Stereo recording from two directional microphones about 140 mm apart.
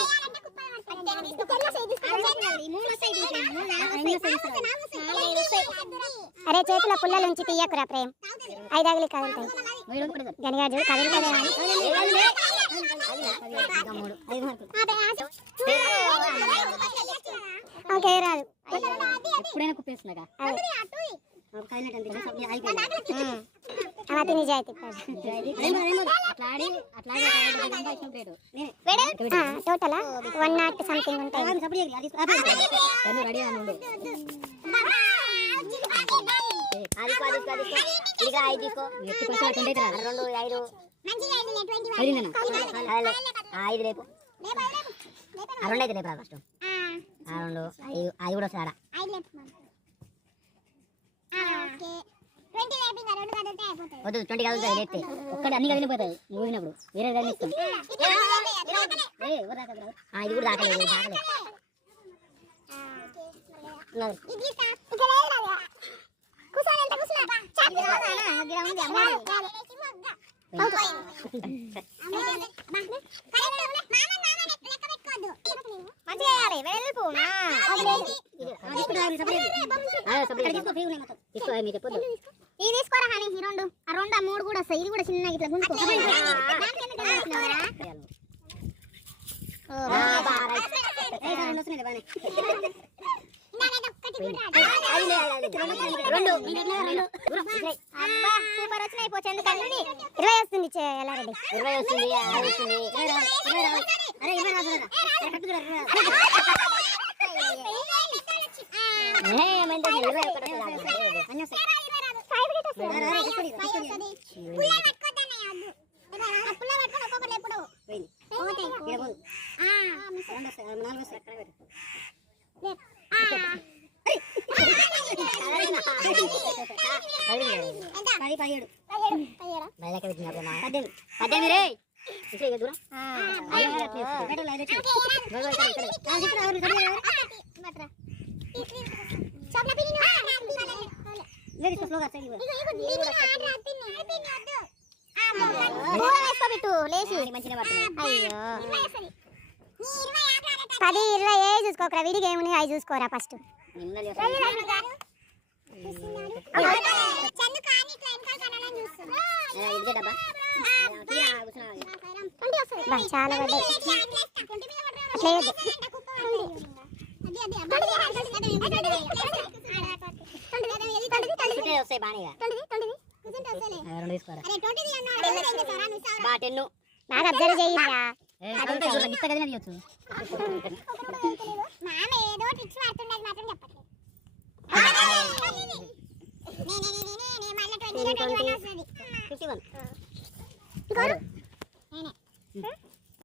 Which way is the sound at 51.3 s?
55° right (ahead or behind).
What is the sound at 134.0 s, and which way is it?
A child's voice, 15° right (ahead or behind).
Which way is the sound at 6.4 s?
10° left (ahead or behind).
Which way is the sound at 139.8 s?
25° right (ahead or behind).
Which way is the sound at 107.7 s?
40° right (ahead or behind).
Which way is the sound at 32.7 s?
40° right (ahead or behind).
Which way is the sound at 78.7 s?
60° right (ahead or behind).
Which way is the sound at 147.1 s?
35° right (ahead or behind).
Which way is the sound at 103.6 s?
55° right (ahead or behind).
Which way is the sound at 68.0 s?
15° left (ahead or behind).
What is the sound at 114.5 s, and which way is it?
Goat, 45° right (ahead or behind).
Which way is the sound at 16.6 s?
50° right (ahead or behind).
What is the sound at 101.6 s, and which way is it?
Children playing, 5° left (ahead or behind).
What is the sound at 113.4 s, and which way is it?
A child's voice, 65° right (ahead or behind).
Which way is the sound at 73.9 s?
45° right (ahead or behind).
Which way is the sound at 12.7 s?
30° right (ahead or behind).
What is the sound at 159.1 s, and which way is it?
A child's voice, 35° right (ahead or behind).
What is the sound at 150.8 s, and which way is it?
A child's voice, 5° left (ahead or behind).